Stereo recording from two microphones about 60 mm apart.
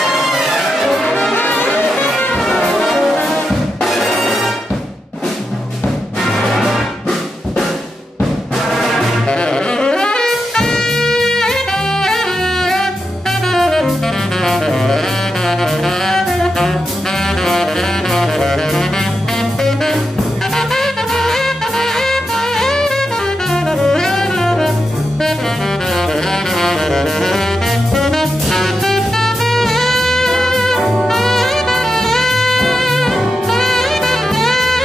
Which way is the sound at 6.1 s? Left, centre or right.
Centre.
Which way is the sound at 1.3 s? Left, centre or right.
Left.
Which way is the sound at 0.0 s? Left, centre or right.
Centre.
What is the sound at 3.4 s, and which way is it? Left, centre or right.
Music, centre.